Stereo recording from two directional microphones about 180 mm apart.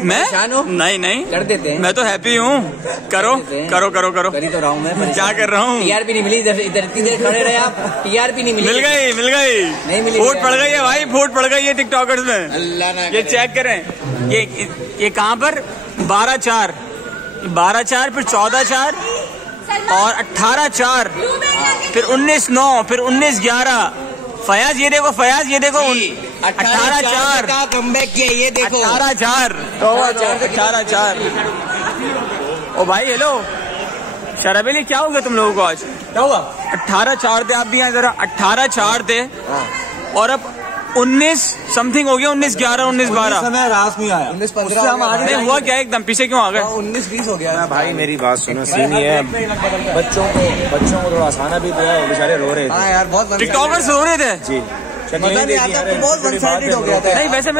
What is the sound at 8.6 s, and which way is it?
A man's voice, centre (ahead or behind).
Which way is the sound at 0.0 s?
5° left (ahead or behind).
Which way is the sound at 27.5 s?
35° left (ahead or behind).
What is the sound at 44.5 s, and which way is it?
Speech, 25° left (ahead or behind).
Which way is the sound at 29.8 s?
20° left (ahead or behind).